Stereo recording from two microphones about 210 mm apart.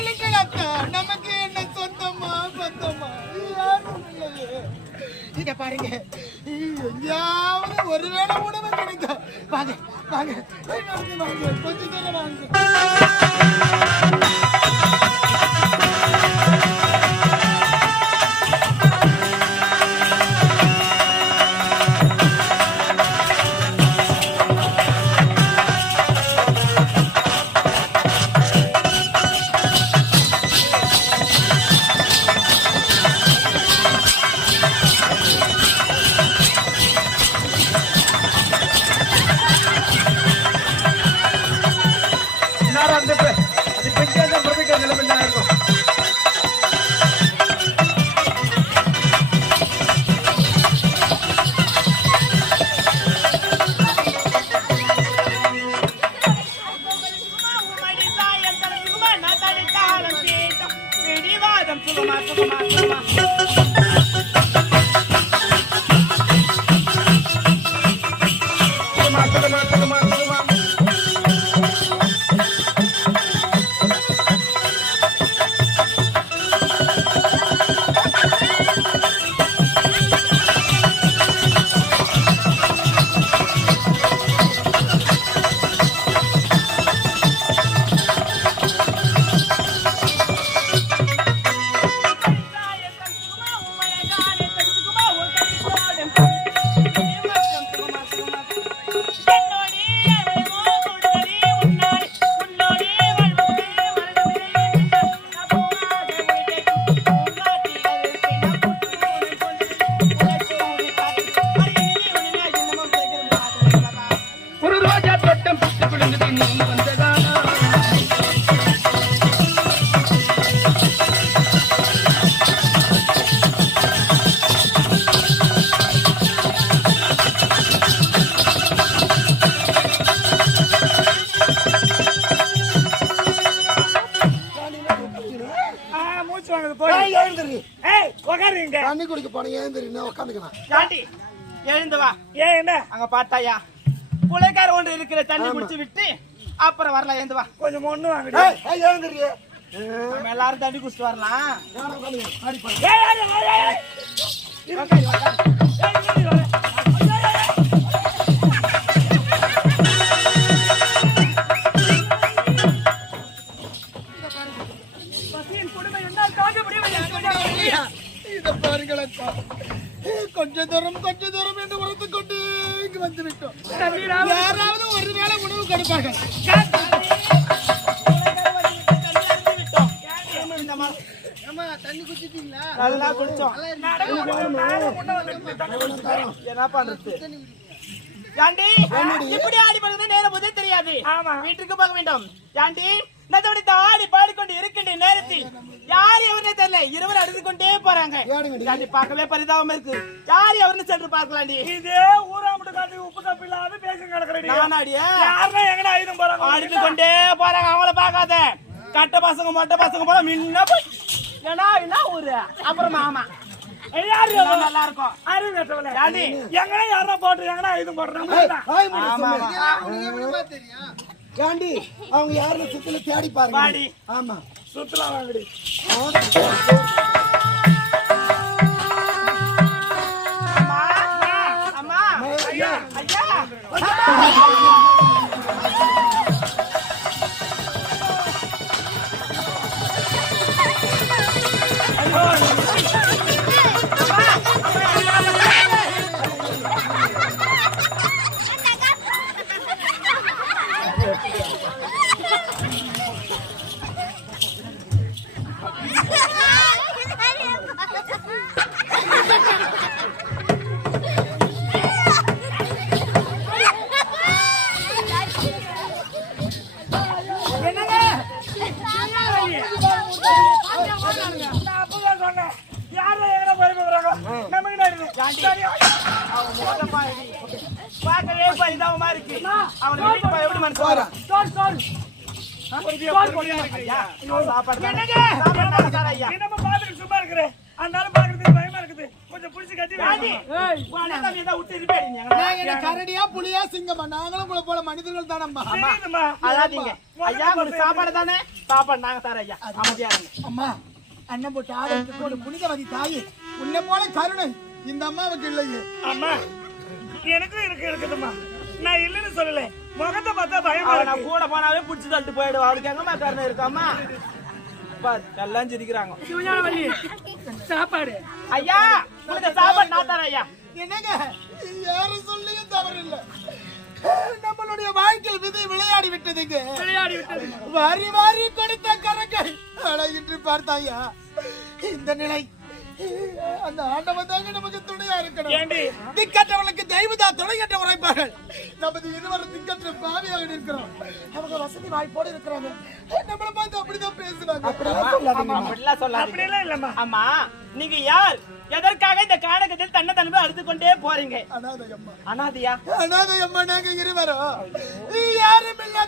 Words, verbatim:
நமக்கு என்ன சொந்தமா பந்தமா யாரும் இல்லையே. இத பாருங்க, எங்கேயாவது ஒருவேளை உணவு கிடைக்கும். வாங்க வாங்க வாங்க, கொஞ்சம் தூரம் வாங்க. தண்ணி குடிக்க போனேன், ஏன் உட்காந்துக்கலாம். எழுந்து வா. ஏன் என்ன அங்க பார்த்தாயா புலைக்கார ஒன்று இருக்கிற தண்ணி குடிச்சு விட்டு அப்புறம் வரலாம். எழுந்து வா. கொஞ்சம் ஒண்ணு வாங்க. நம்ம எல்லாரும் தண்ணி குடிச்சிட்டு வரலாம். கொஞ்ச தூரம் கொஞ்ச தூரம் என்று உரைத்து கொண்டு இங்கு வந்து விட்டோம். யாராவது ஒரு வேளை உணவு கொடுப்பார்கள். தண்ணி குடிச்சிட்டீங்களா? நல்லா குடிச்சோம். என்ன பண்றது? இப்படி ஆடி பாடுவது நேரம் முதல் தெரியாது. வீட்டுக்கு போக வேண்டும். யாண்டி நான் ஆடி பாடிக்கொண்டு இருக்கின்ற நேரத்தில் யார் எவருன்னு தெரியல, இருவர் அடித்து கொண்டே போறாங்க. பார்க்கவே பரிதாபமா இருக்கு. யார் எவருன்னு சென்று பார்க்கலாண்டி. இதே ஊராமட்டு காட்டி உப்பு தப்பு இல்லாம பேச கிடக்குறேன். நானாடியா எங்கடா ஆயுதம் போறாங்க, அடித்து கொண்டே போறாங்க. அவங்கள பார்க்காத கட்ட பசங்க மொட்டை பசங்க போல மின்ன போய் ஏன்னா என்ன ஊரு அப்புறம் மாமா நல்லா இருக்கும். எங்கடா யாரா போட்டு எங்கடா ஆயுதம் போடுறாங்க. காண்டி அவங்க யாரும் சுத்துல தேடி பாருங்க. ஆமா சுத்துல வாங்கடி. அம்மா அம்மா ஐயா ஐயா புலியா சிங்கமா நாங்களும் உங்களை போல மனிதர்கள் தானம்மா. சாப்பாடு தானே சாப்பாடு நாங்க தர ஐயா. அம்மா அண்ணன் போட்டு ஆடு புனிதவதி தாயி உன்னை போல கருணை இந்த அம்மாவுக்கு இல்லையே. அம்மா எனக்கும் இருக்கு இருக்குதும்மா. நான் இல்லன்னு சொல்லல, முகத்தை பார்த்தா பயமா இருக்கு. கூட போனாவே புடிச்சு தள்ளிட்டு போயிடுவா. அவளுக்கு எங்கம்மா கருணை இருக்காமா பாரு. எல்லாம் சிரிக்கிறாங்க. சாப்பாடு ஐயா உங்களுக்கு சாப்பாடு நான் தரேன் ஐயா. என்னங்க யாரும் சொல்லியும் தவறு இல்ல. நம்மளுடைய வாழ்க்கையில் விதி விளையாடி விட்டதுங்க. விளையாடி விட்டது வாரி வாரி கொடுத்த கரங்கள் அழகின்று பார்த்தாயா இந்த நிலை. அந்த ஆண்டவன் தாங்க நமக்கு துணையா இருக்கணும். திக்கற்றவர்களுக்கு தெய்வதா துணையற்ற உரைப்பார்கள். நமது இருவரும் திக்கற்ற பாவியாக இருக்கிறோம். அவங்க வசதி வாய்ப்போடு இருக்கிறாங்க. நம்மளை பார்த்து அப்படிதான் பேசுவாங்க. அப்படியெல்லாம் இல்லம்மா. அம்மா நீங்க யார், எதற்காக இந்த காணகத்தில் தன்னை தன்மை அறுத்து கொண்டே போறீங்க? அனாதையம்மா. அனாதையா? அனாதையம்மா நாங்க இருவரும் யாரும் இல்ல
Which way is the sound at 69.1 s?
5° right (ahead or behind).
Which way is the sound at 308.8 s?
Centre (ahead or behind).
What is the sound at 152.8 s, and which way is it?
Speech, 10° right (ahead or behind).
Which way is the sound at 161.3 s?
5° left (ahead or behind).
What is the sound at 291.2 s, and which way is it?
Speech, 15° left (ahead or behind).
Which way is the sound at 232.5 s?
Centre (ahead or behind).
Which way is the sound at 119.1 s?
15° right (ahead or behind).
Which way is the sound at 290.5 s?
5° left (ahead or behind).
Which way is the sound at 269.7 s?
20° right (ahead or behind).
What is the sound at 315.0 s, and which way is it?
A man's voice, 10° left (ahead or behind).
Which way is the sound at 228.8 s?
5° right (ahead or behind).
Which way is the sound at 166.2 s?
15° left (ahead or behind).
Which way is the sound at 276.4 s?
15° right (ahead or behind).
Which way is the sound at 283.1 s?
Centre (ahead or behind).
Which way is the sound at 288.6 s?
10° left (ahead or behind).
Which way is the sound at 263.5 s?
10° left (ahead or behind).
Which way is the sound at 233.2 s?
15° right (ahead or behind).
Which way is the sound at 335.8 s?
10° right (ahead or behind).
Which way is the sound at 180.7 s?
15° left (ahead or behind).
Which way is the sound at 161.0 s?
20° left (ahead or behind).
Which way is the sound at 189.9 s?
20° left (ahead or behind).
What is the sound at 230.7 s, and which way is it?
Music, 15° right (ahead or behind).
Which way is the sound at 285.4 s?
15° left (ahead or behind).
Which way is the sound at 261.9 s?
15° left (ahead or behind).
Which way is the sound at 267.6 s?
10° right (ahead or behind).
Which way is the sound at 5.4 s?
5° right (ahead or behind).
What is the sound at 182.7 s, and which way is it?
Speech, 15° left (ahead or behind).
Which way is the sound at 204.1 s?
15° left (ahead or behind).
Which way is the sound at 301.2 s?
5° right (ahead or behind).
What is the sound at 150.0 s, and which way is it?
Speech, 15° right (ahead or behind).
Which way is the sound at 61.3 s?
15° right (ahead or behind).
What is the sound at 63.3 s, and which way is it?
Music, 5° right (ahead or behind).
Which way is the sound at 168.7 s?
5° right (ahead or behind).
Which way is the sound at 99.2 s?
5° right (ahead or behind).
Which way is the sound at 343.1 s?
5° right (ahead or behind).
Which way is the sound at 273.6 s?
20° right (ahead or behind).